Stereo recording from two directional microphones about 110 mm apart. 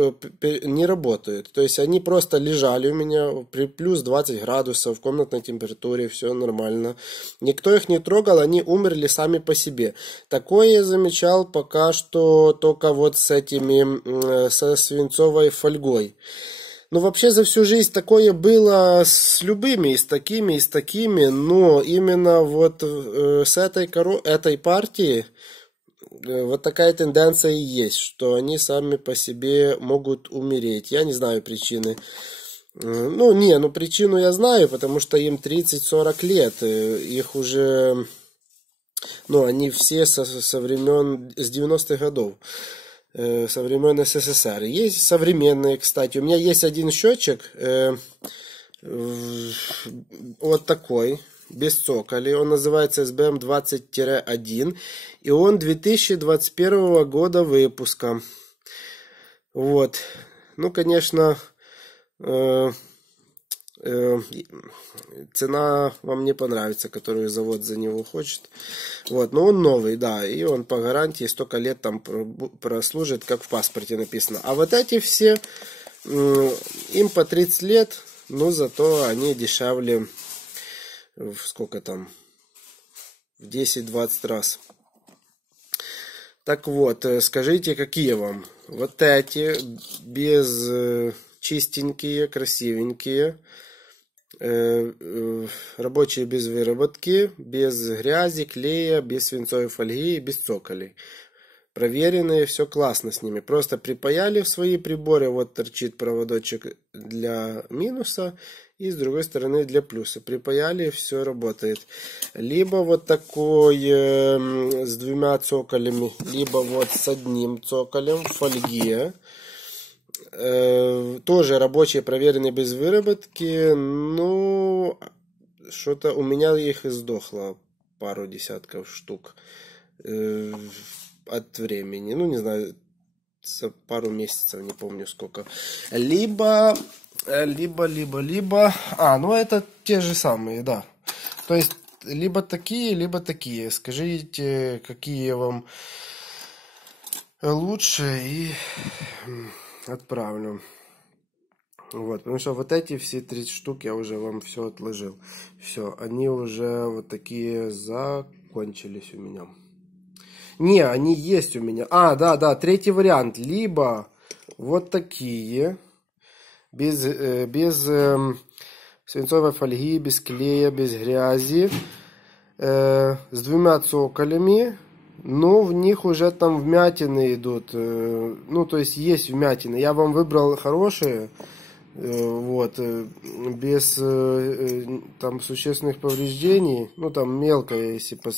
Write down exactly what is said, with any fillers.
не работают. То есть они просто лежали у меня при плюс двадцать градусов, в комнатной температуре, все нормально. Никто их не трогал, они умерли сами по себе. Такое я замечал пока что только вот с этими, со свинцовой фольгой. Ну, вообще за всю жизнь такое было с любыми, и с такими, и с такими, но именно вот э, с этой, коро... этой партии э, вот такая тенденция и есть, что они сами по себе могут умереть. Я не знаю причины. Э, ну, не, ну причину я знаю, потому что им тридцать-сорок лет, э, их уже, ну, они все со, со времен, с девяностых годов. Со времен СССР. Есть современные, кстати. У меня есть один счетчик, э, э, вот такой, без цоколей. Он называется эс бэ эм двадцать один. И он две тысячи двадцать первого года выпуска. Вот. Ну, конечно, э, э, цена вам не понравится, которую завод за него хочет. Вот, но он новый, да, и он по гарантии столько лет там прослужит, как в паспорте написано. А вот эти все, им по тридцать лет, но зато они дешевле, в сколько там, в десять-двадцать раз. Так вот, скажите, какие вам? Вот эти, без чистенькие, красивенькие, рабочие без выработки, без грязи, клея, без свинцовой фольги, без цоколей. Проверенные, все классно с ними. Просто припаяли в свои приборы, вот торчит проводочек для минуса и с другой стороны для плюса. Припаяли, все работает. Либо вот такой э, с двумя цоколями, либо вот с одним цоколем в фольге. Тоже рабочие, проверенные без выработки. Ну, что-то у меня их и сдохло пару десятков штук э, от времени. Ну, не знаю, за пару месяцев, не помню сколько. Либо, либо, либо, либо... А, ну это те же самые, да. То есть, либо такие, либо такие. Скажите, какие вам лучше, и... отправлю. Вот, потому что вот эти все тридцать штук я уже вам все отложил. Все, они уже вот такие закончились у меня. Не, они есть у меня. А, да, да, третий вариант. Либо вот такие, без, э, без э, свинцовой фольги, без клея, без грязи, э, с двумя цоколями. Но в них уже там вмятины идут. Ну, то есть есть вмятины. Я вам выбрал хорошие. Вот. Без там существенных повреждений. Ну, там мелкое, если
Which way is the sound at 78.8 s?
20° right (ahead or behind).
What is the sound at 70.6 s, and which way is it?
Speech, 35° right (ahead or behind).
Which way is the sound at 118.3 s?
60° right (ahead or behind).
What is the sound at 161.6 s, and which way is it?
Speech, 5° right (ahead or behind).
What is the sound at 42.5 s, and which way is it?
Gasp, 40° right (ahead or behind).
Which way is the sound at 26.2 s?
45° right (ahead or behind).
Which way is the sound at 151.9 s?
10° right (ahead or behind).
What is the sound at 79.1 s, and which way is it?
Speech, 30° right (ahead or behind).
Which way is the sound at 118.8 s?
35° right (ahead or behind).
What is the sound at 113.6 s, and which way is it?
Speech, 30° right (ahead or behind).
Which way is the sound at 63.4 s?
40° right (ahead or behind).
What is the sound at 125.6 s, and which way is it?
Speech, 30° right (ahead or behind).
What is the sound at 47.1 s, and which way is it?
Speech, 40° right (ahead or behind).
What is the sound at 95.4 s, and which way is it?
Speech, 30° right (ahead or behind).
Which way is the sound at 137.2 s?
15° right (ahead or behind).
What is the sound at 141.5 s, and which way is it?
Speech, centre (ahead or behind).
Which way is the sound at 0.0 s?
45° right (ahead or behind).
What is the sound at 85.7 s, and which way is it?
Speech, 30° right (ahead or behind).